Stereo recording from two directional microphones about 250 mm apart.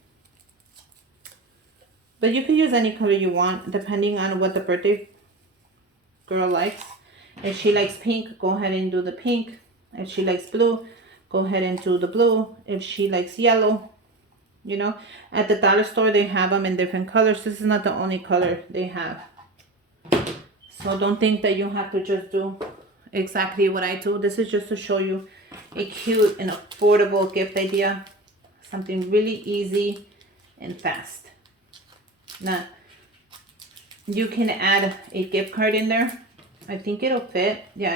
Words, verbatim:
But you can use any color you want, depending on what the birthday girl likes. If she likes pink, go ahead and do the pink. If she likes blue, go ahead and do the blue. If she likes yellow, you know, at the dollar store, they have them in different colors. This is not the only color they have. So don't think that you have to just do exactly what I do. This is just to show you a cute and affordable gift idea. Something really easy and fast. Now, you can add a gift card in there. I think it'll fit. Yeah,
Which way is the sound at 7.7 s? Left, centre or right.
Right.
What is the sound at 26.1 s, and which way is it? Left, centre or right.
Speech, right.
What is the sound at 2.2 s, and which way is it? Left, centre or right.
Speech, right.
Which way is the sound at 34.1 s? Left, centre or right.
Right.